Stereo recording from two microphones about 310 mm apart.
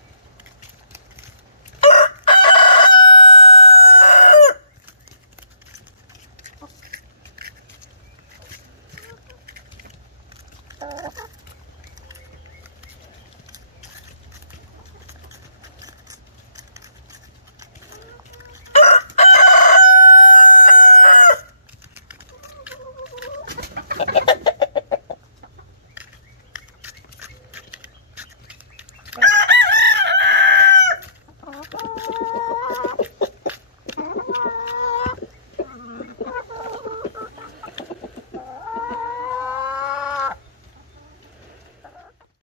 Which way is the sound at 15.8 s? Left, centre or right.
Centre.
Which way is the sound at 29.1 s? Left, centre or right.
Right.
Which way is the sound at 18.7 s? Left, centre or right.
Centre.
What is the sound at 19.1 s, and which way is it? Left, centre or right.
Crowing, left.